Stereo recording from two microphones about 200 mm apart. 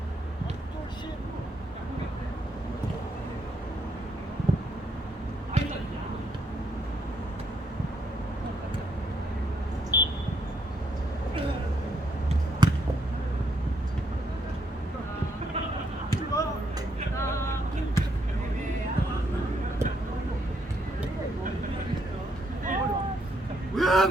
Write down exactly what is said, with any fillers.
응!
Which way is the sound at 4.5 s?
25° right (ahead or behind).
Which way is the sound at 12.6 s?
20° right (ahead or behind).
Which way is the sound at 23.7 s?
Centre (ahead or behind).